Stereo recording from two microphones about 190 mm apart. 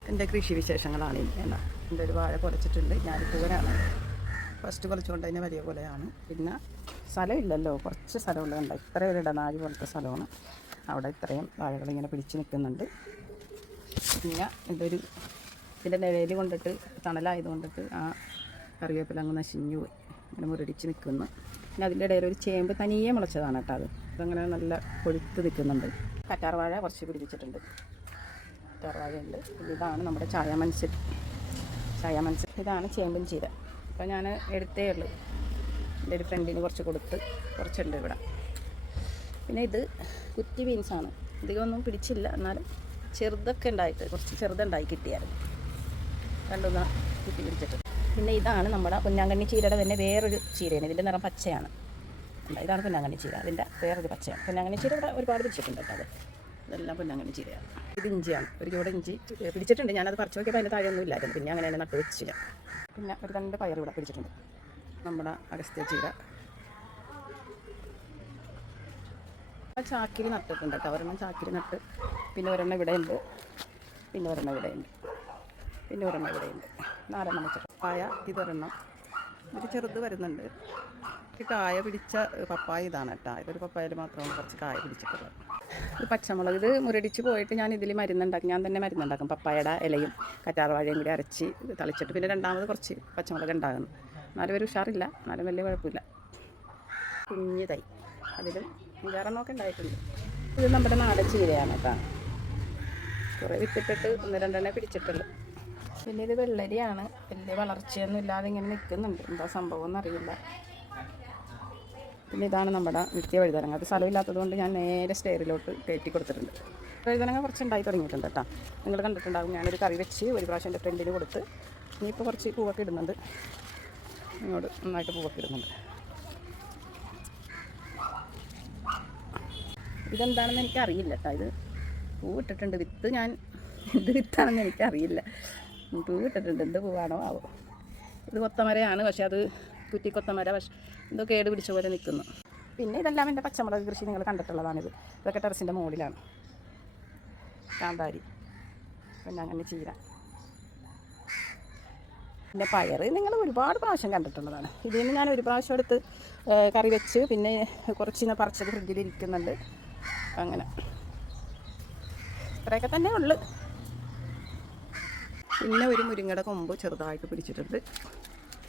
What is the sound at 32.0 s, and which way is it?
Speech, 5° left (ahead or behind).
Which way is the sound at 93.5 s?
Centre (ahead or behind).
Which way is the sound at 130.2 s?
20° left (ahead or behind).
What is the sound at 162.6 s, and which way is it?
Speech, 10° left (ahead or behind).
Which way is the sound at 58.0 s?
15° left (ahead or behind).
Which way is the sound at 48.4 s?
Centre (ahead or behind).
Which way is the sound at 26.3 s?
10° left (ahead or behind).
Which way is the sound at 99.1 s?
15° left (ahead or behind).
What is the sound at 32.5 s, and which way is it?
Speech, 20° left (ahead or behind).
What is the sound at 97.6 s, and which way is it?
Speech, 10° left (ahead or behind).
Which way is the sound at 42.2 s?
15° left (ahead or behind).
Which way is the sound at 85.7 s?
10° left (ahead or behind).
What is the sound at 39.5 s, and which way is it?
Speech, 15° left (ahead or behind).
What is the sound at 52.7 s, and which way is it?
Speech, 15° right (ahead or behind).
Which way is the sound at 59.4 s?
10° left (ahead or behind).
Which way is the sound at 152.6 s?
10° left (ahead or behind).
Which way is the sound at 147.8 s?
Centre (ahead or behind).